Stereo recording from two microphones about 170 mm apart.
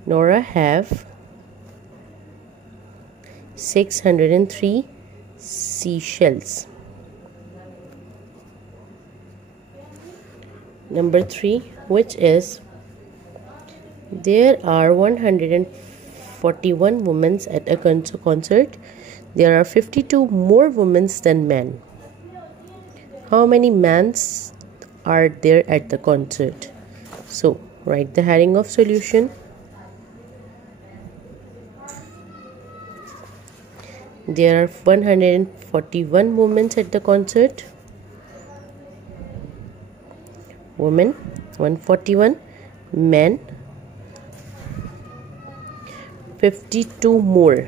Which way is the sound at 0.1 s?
50° right (ahead or behind).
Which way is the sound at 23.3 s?
50° right (ahead or behind).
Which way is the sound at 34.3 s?
45° right (ahead or behind).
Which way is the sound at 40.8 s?
55° right (ahead or behind).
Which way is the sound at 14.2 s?
45° right (ahead or behind).